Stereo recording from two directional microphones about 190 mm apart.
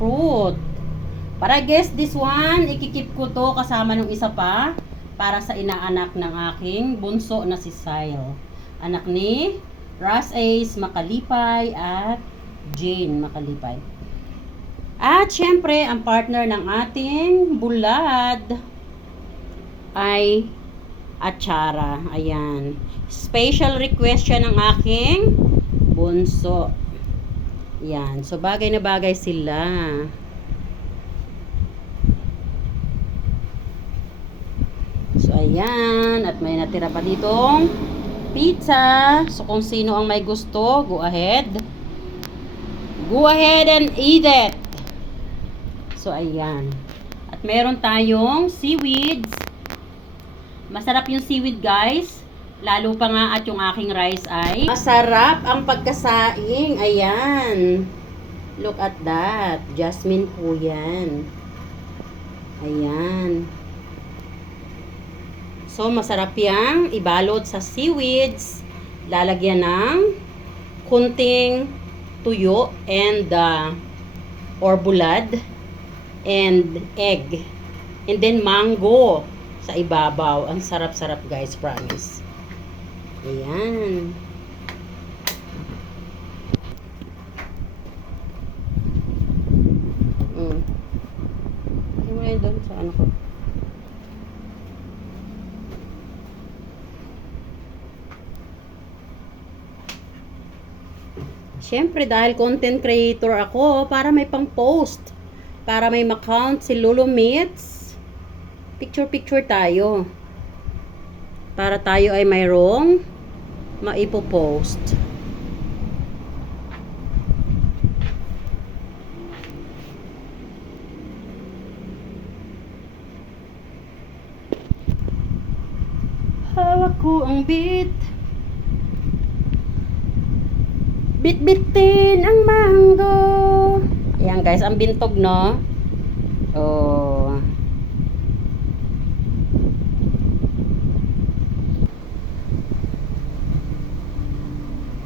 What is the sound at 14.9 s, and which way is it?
A woman's voice, 5° right (ahead or behind).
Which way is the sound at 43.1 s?
30° left (ahead or behind).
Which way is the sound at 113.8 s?
5° right (ahead or behind).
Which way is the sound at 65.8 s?
5° left (ahead or behind).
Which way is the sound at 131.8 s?
10° left (ahead or behind).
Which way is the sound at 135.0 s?
5° left (ahead or behind).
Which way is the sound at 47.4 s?
5° left (ahead or behind).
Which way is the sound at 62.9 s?
15° right (ahead or behind).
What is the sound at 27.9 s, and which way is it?
A woman's voice, 10° right (ahead or behind).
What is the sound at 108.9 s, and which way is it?
Speech, 30° right (ahead or behind).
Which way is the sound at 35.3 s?
10° right (ahead or behind).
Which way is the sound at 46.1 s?
15° right (ahead or behind).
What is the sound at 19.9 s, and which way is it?
A woman's voice, 5° left (ahead or behind).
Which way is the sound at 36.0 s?
15° left (ahead or behind).